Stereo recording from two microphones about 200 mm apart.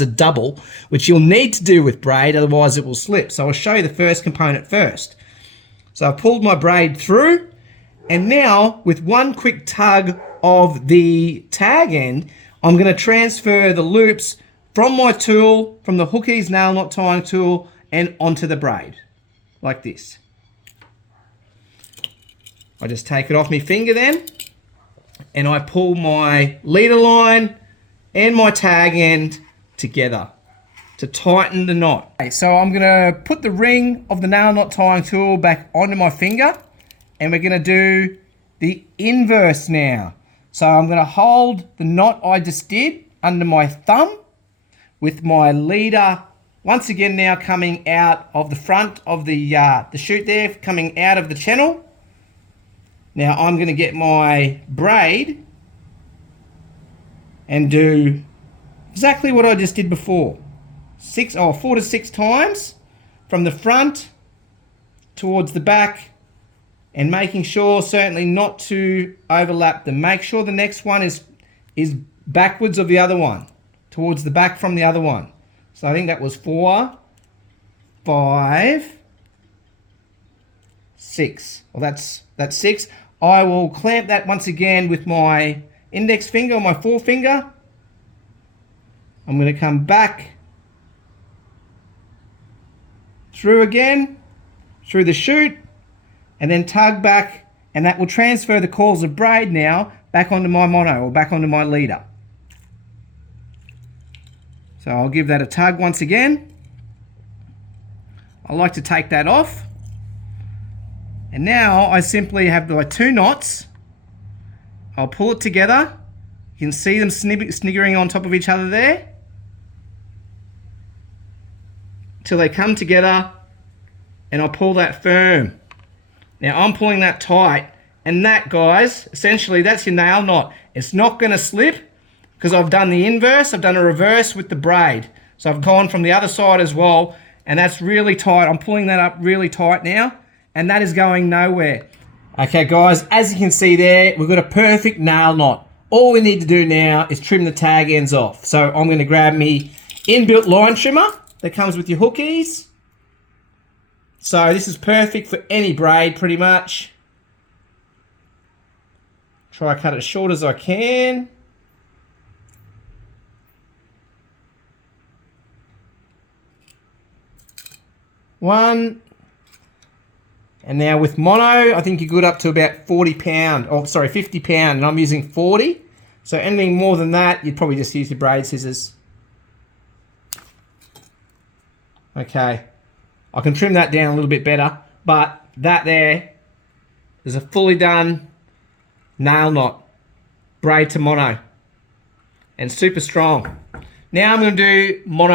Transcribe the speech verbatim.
a double, which you'll need to do with braid, otherwise it will slip. So I'll show you the first component first. So I've pulled my braid through, and now with one quick tug of the tag end, I'm going to transfer the loops from my tool, from the Hookies nail knot tying tool, and onto the braid, like this. I just take it off my finger then, and I pull my leader line and my tag end together to tighten the knot. Okay, so I'm gonna put the ring of the nail knot tying tool back onto my finger, and we're gonna do the inverse now. So I'm gonna hold the knot I just did under my thumb with my leader once again now coming out of the front of the, uh, the chute there, coming out of the channel. Now I'm gonna get my braid and do exactly what I just did before. Six or four to six times from the front towards the back, and making sure certainly not to overlap them. Make sure the next one is is backwards of the other one, towards the back from the other one. So I think that was four, five, six. Well, that's that's six. I will clamp that once again with my index finger or my forefinger. I'm going to come back through again, through the chute, and then tug back, and that will transfer the coils of braid now back onto my mono, or back onto my leader. So I'll give that a tug once again. I like to take that off. And now I simply have like two knots. I'll pull it together. You can see them sniggering on top of each other there, till they come together, and I'll pull that firm. Now I'm pulling that tight, and that, guys, essentially that's your nail knot. It's not going to slip because I've done the inverse, I've done a reverse with the braid. So I've gone from the other side as well, and that's really tight. I'm pulling that up really tight now, and that is going nowhere. Okay guys, as you can see there, we've got a perfect nail knot. All we need to do now is trim the tag ends off. So I'm going to grab me inbuilt line trimmer that comes with your Hookies. So this is perfect for any braid pretty much. Try to cut it as short as I can. One. And now with mono, I think you're good up to about forty pound, oh sorry, fifty pound, and I'm using forty. So anything more than that, you'd probably just use your braid scissors. Okay, I can trim that down a little bit better, but that there is a fully done nail knot, braid to mono, and super strong. Now I'm going to do mono.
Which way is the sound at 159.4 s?
30° left (ahead or behind).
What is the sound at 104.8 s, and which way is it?
Speech, 45° left (ahead or behind).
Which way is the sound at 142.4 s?
30° left (ahead or behind).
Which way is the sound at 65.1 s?
40° left (ahead or behind).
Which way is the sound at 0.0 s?
35° left (ahead or behind).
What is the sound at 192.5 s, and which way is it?
Speech, 35° left (ahead or behind).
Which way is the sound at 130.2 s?
35° left (ahead or behind).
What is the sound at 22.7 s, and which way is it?
Speech, 35° left (ahead or behind).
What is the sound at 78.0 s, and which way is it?
Speech, 40° left (ahead or behind).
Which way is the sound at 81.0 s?
40° left (ahead or behind).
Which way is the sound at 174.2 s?
30° left (ahead or behind).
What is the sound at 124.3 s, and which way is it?
Speech, 45° left (ahead or behind).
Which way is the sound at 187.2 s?
35° left (ahead or behind).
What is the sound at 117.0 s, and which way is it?
Speech, 50° left (ahead or behind).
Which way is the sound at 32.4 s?
50° left (ahead or behind).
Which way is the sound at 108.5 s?
50° left (ahead or behind).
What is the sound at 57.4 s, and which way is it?
Speech, 40° left (ahead or behind).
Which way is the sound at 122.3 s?
40° left (ahead or behind).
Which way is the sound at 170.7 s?
30° left (ahead or behind).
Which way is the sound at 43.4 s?
40° left (ahead or behind).